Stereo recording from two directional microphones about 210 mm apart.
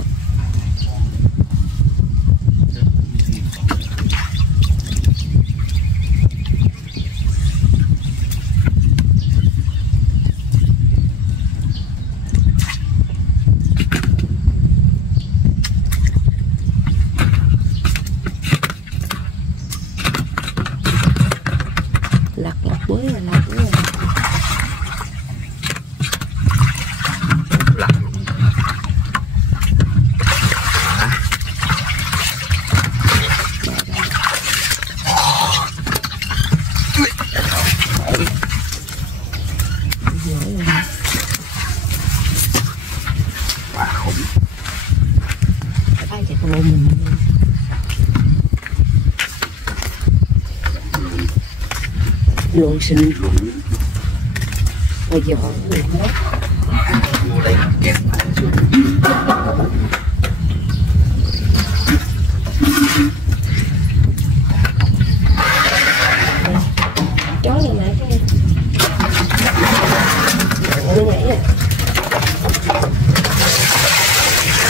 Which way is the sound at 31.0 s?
5° right (ahead or behind).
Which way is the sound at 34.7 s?
15° right (ahead or behind).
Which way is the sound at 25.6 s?
Centre (ahead or behind).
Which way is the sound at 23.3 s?
Centre (ahead or behind).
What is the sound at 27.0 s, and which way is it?
Roaring cats, 5° right (ahead or behind).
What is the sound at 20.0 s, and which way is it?
Vehicle, centre (ahead or behind).